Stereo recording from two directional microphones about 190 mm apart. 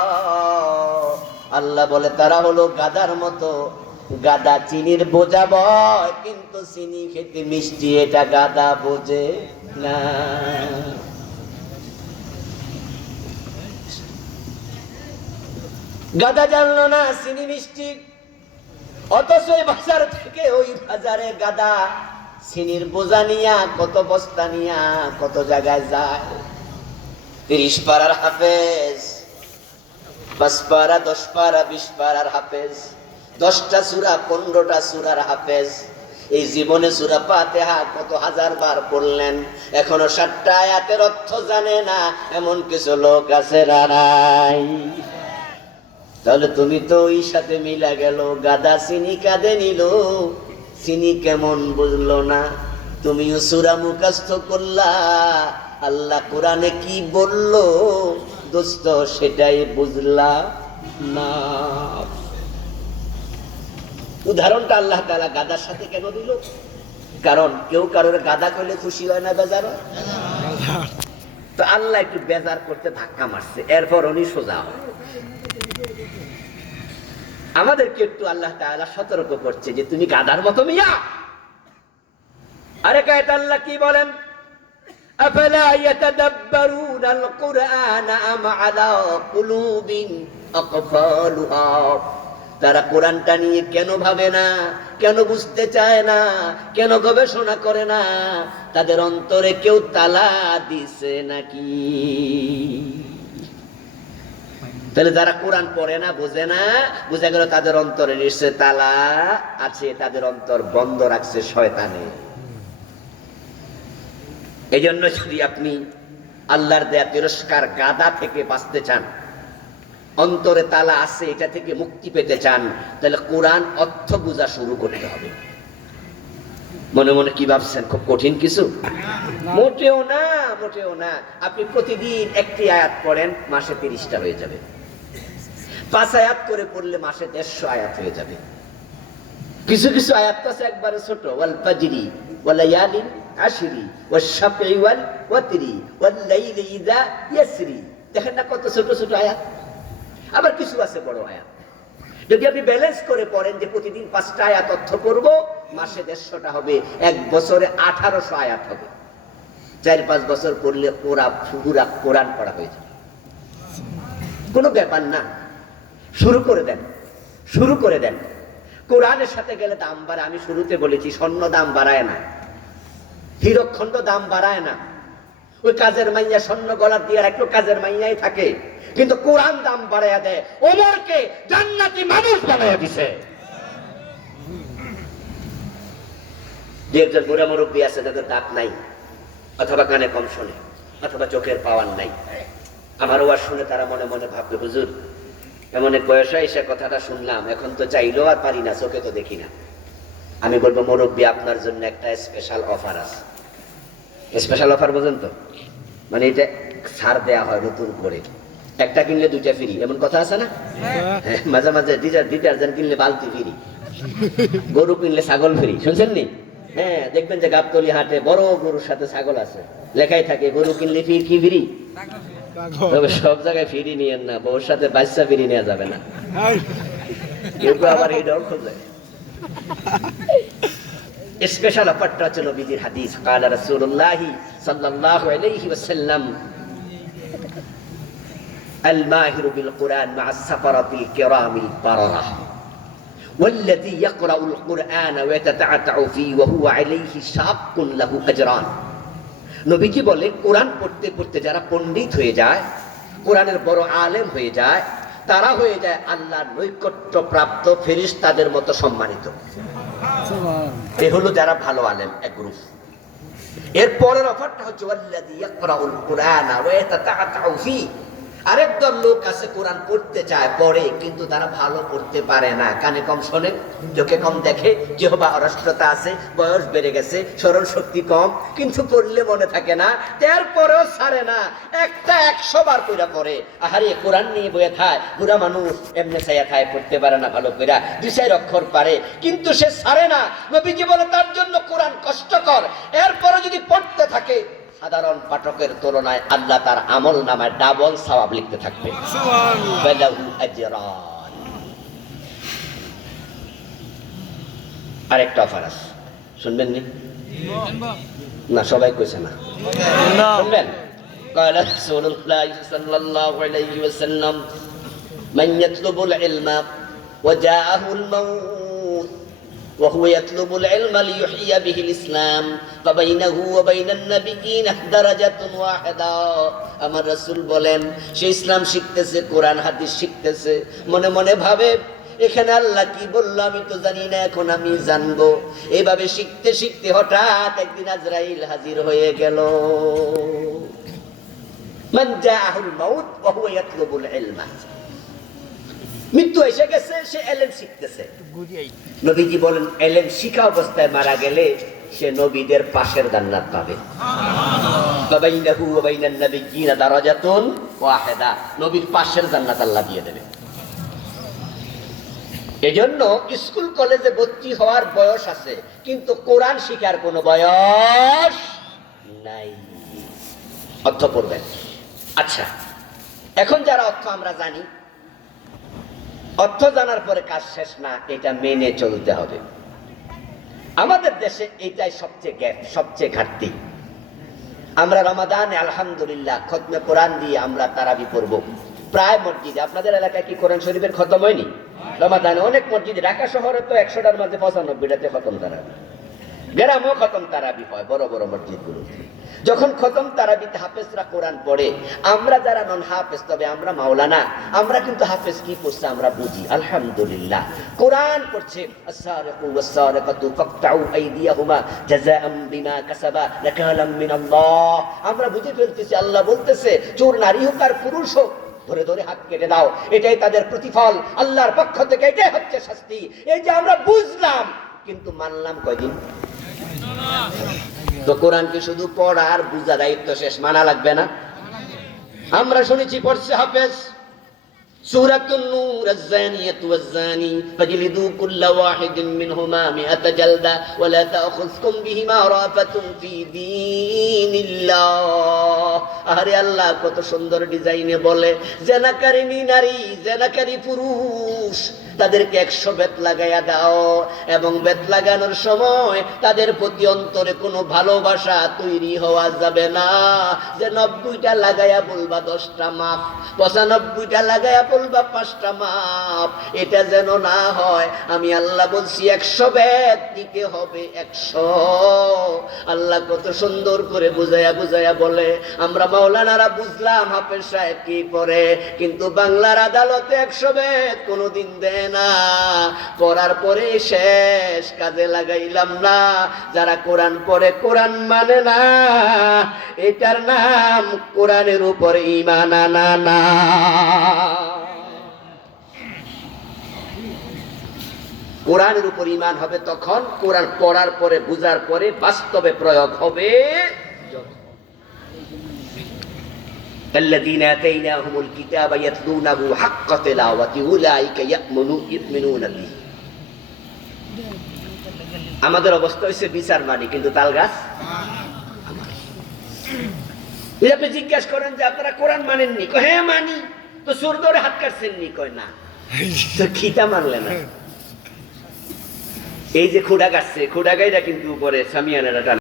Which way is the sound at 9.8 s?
30° left (ahead or behind).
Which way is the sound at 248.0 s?
45° left (ahead or behind).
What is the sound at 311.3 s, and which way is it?
A man's voice, 35° left (ahead or behind).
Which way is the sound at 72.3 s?
45° left (ahead or behind).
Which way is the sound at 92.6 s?
50° left (ahead or behind).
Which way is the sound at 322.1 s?
35° left (ahead or behind).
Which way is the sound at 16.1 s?
25° left (ahead or behind).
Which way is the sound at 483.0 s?
20° left (ahead or behind).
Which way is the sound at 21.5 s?
25° left (ahead or behind).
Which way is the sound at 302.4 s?
40° right (ahead or behind).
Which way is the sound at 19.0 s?
25° left (ahead or behind).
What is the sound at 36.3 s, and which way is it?
Music, 25° left (ahead or behind).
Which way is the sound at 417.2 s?
25° left (ahead or behind).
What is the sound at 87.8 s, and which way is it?
A man's voice, 50° left (ahead or behind).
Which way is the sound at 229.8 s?
50° right (ahead or behind).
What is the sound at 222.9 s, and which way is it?
A man's voice, 45° left (ahead or behind).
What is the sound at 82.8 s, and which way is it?
A man's voice, 45° left (ahead or behind).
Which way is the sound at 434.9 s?
25° left (ahead or behind).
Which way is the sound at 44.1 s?
45° left (ahead or behind).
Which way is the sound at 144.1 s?
45° left (ahead or behind).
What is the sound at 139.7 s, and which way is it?
A man's voice, 45° left (ahead or behind).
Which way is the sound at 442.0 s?
20° left (ahead or behind).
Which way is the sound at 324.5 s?
35° left (ahead or behind).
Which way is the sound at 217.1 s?
45° left (ahead or behind).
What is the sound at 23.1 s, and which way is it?
Music, 25° left (ahead or behind).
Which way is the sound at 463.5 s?
20° left (ahead or behind).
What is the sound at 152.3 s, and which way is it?
A man's voice, 45° left (ahead or behind).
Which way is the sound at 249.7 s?
45° left (ahead or behind).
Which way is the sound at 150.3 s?
50° left (ahead or behind).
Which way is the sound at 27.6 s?
25° left (ahead or behind).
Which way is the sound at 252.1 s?
45° left (ahead or behind).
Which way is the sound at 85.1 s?
45° left (ahead or behind).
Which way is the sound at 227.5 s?
60° right (ahead or behind).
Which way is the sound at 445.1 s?
20° left (ahead or behind).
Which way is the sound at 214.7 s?
45° left (ahead or behind).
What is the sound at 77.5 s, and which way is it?
A man's voice, 50° left (ahead or behind).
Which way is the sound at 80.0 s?
45° left (ahead or behind).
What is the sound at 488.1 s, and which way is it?
Music, 20° left (ahead or behind).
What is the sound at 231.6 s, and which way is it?
A man's voice, 45° left (ahead or behind).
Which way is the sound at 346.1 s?
40° left (ahead or behind).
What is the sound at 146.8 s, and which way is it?
A man's voice, 45° left (ahead or behind).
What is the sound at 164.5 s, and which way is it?
A man's voice, 45° left (ahead or behind).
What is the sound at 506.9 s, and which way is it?
Music, 20° left (ahead or behind).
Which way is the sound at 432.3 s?
25° left (ahead or behind).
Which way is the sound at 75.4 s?
40° left (ahead or behind).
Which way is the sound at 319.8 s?
35° left (ahead or behind).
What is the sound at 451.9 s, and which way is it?
A man's voice, 20° left (ahead or behind).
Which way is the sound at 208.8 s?
45° left (ahead or behind).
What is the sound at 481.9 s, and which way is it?
Music, 35° right (ahead or behind).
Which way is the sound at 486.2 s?
20° left (ahead or behind).